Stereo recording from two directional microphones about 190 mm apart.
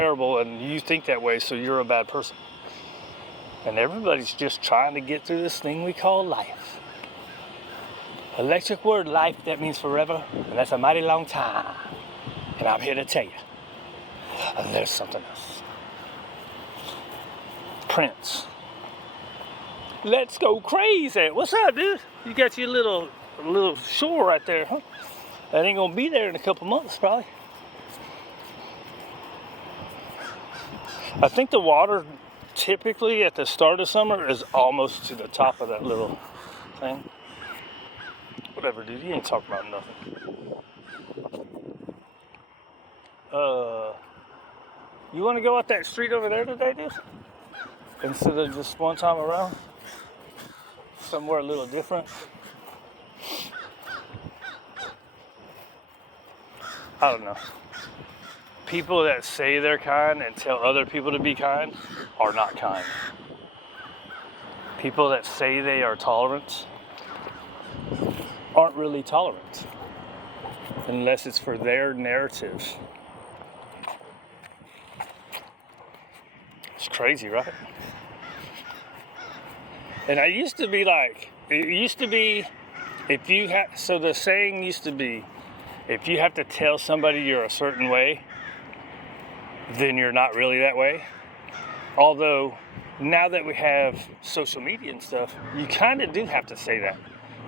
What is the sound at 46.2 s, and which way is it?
Speech, 35° right (ahead or behind).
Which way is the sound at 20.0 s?
40° right (ahead or behind).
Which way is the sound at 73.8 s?
45° left (ahead or behind).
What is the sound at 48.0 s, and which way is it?
Speech, 40° right (ahead or behind).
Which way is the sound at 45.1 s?
35° right (ahead or behind).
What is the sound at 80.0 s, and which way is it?
Speech, 55° right (ahead or behind).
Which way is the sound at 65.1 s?
15° right (ahead or behind).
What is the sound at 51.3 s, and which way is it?
Speech, 40° right (ahead or behind).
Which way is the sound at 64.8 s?
35° right (ahead or behind).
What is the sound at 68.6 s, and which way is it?
Speech, 35° right (ahead or behind).